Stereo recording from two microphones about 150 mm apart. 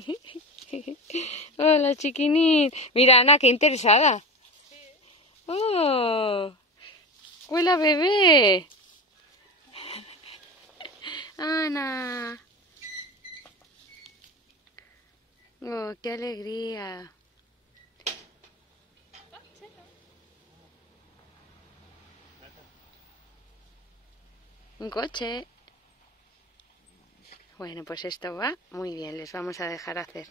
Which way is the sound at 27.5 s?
25° left (ahead or behind).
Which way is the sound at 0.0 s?
35° left (ahead or behind).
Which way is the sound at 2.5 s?
45° left (ahead or behind).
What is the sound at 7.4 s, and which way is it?
Speech, 25° left (ahead or behind).